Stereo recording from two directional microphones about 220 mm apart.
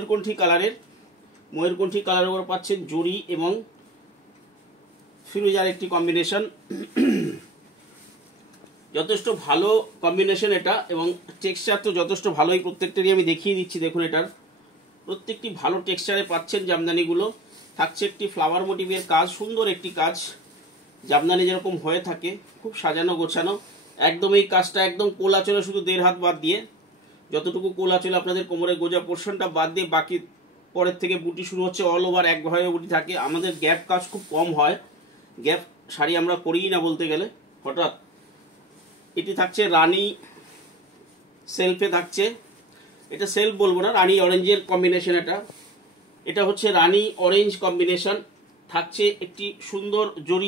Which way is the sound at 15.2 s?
15° left (ahead or behind).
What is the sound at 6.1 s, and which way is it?
Speech, 15° left (ahead or behind).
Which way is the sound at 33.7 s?
15° left (ahead or behind).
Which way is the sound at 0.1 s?
15° left (ahead or behind).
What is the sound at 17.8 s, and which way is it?
Speech, 20° left (ahead or behind).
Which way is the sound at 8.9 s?
15° left (ahead or behind).